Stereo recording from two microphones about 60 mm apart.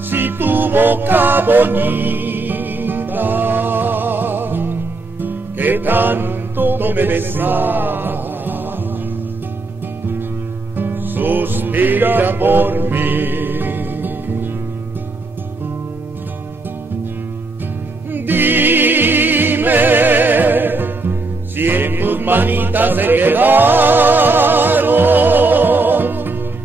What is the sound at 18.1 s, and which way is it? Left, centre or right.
Music, right.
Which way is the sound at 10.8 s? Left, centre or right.
Right.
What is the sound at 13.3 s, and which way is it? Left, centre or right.
Music, right.